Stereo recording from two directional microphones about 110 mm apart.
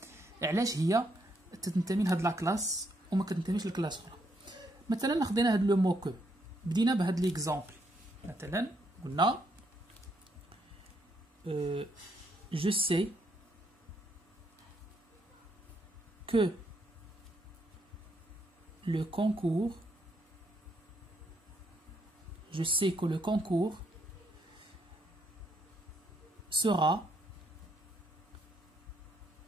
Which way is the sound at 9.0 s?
40° right (ahead or behind).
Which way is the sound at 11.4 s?
55° right (ahead or behind).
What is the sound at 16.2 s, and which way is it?
Speech, 55° right (ahead or behind).